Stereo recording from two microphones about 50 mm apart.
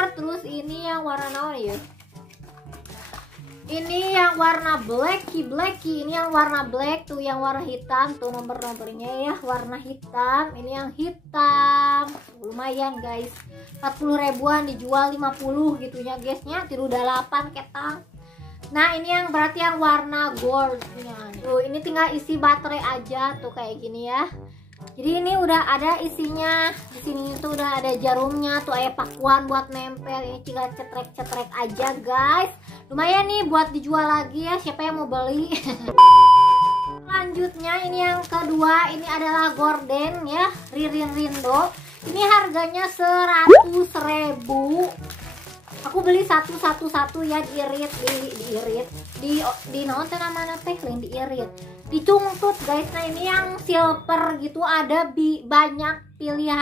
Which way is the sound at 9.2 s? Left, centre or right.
Left.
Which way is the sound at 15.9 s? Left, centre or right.
Centre.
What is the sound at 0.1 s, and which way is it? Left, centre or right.
Child singing, centre.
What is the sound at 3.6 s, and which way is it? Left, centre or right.
A child's voice, centre.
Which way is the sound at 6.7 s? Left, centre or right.
Centre.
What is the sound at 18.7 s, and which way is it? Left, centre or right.
Music, centre.